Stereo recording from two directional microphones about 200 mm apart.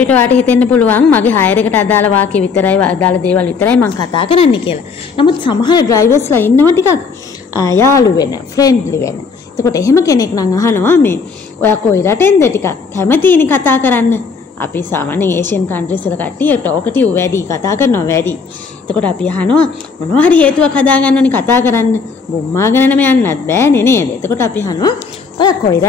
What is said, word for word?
ඒකට වාට හිතෙන්න පුළුවන් මගේ හයර් එකට අදාළ වාක්‍ය විතරයි අදාළ දේවල් විතරයි මම කතා කරන්නේ කියලා. නමුත් සමහර ඩ්‍රයිවර්ස්ලා ඉන්නවා ටිකක් යාළු වෙන, ෆ්‍රෙන්ඩ්ලි වෙන. එතකොට එහෙම කෙනෙක් නම් අහනවා මේ ඔයා කොයි රටෙන්ද ටිකක් කැමතිනේ කතා කරන්න. අපි සාමාන්‍යයෙන් ඒෂියන් කන්ට්‍රීස් වල කට්ටිය ටෝකටිව් වැඩි කතා කරනවා වැඩි. එතකොට අපි අහනවා මොනවා හරි හේතුවක් හදාගන්න ඕනේ කතා කරන්න. බුම්මාගෙන යන්නත් බෑනේ නේද? එතකොට අපි අහනවා ඔයා කොයි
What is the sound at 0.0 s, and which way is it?
A woman's voice, 10° left (ahead or behind).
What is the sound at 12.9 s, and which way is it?
A woman's voice, 10° left (ahead or behind).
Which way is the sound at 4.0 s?
25° left (ahead or behind).